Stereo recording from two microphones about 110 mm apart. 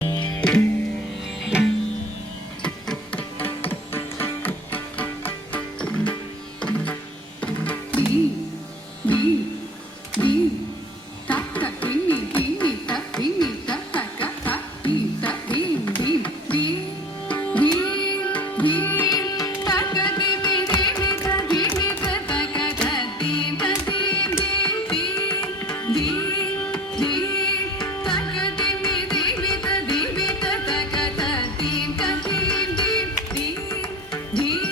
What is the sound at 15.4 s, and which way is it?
Music, 50° left (ahead or behind).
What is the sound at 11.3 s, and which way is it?
Music, 15° left (ahead or behind).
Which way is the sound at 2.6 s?
5° left (ahead or behind).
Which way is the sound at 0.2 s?
40° left (ahead or behind).